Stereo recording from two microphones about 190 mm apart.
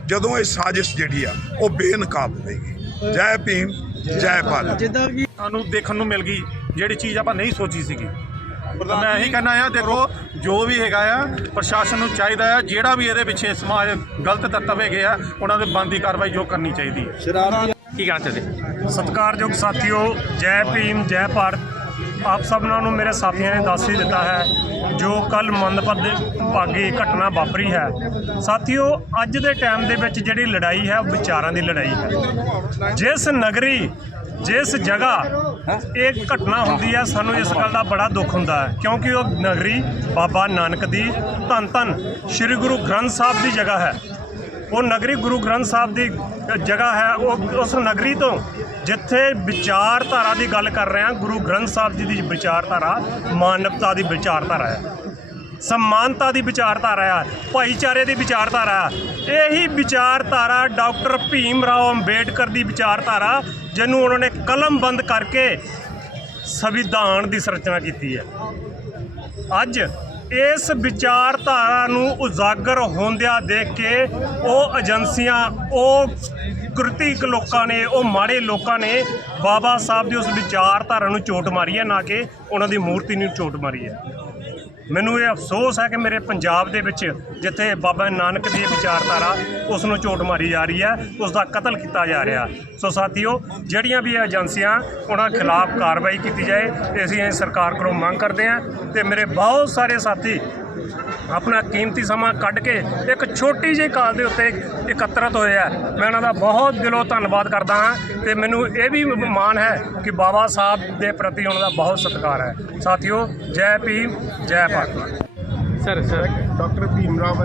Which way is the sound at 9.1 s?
10° right (ahead or behind).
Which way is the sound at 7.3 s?
5° right (ahead or behind).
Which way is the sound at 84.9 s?
Centre (ahead or behind).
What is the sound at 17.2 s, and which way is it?
Speech, 25° left (ahead or behind).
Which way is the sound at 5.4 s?
Centre (ahead or behind).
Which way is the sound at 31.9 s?
60° right (ahead or behind).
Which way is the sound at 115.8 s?
5° right (ahead or behind).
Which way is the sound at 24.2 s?
5° right (ahead or behind).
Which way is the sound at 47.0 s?
5° right (ahead or behind).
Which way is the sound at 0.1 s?
Centre (ahead or behind).